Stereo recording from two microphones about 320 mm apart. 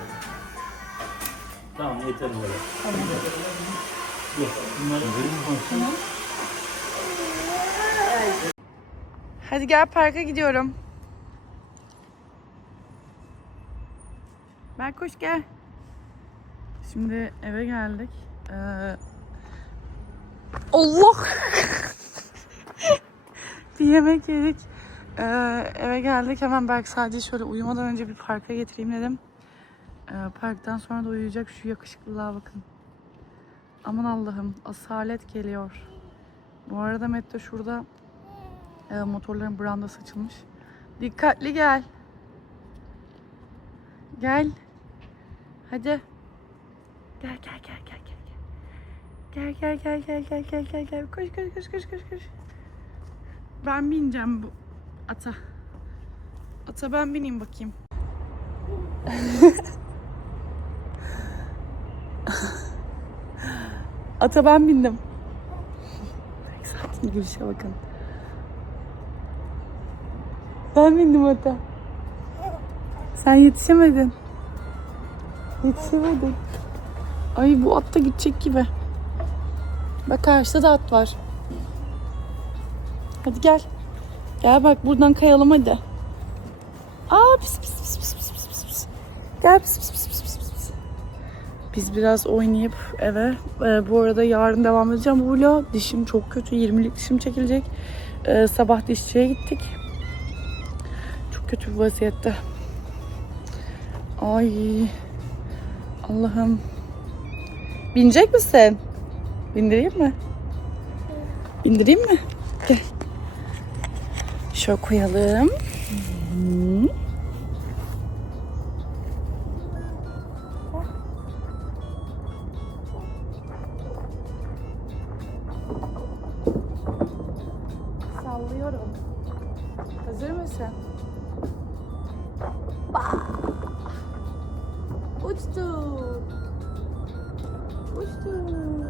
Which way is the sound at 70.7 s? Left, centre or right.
Centre.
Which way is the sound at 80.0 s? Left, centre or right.
Centre.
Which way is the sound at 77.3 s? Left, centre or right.
Centre.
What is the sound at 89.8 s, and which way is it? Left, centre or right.
Cricket, centre.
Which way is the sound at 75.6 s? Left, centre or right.
Centre.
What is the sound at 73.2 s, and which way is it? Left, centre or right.
Speech, centre.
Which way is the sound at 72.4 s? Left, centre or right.
Centre.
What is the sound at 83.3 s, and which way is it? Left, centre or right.
Speech, centre.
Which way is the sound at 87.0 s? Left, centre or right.
Centre.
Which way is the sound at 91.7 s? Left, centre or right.
Centre.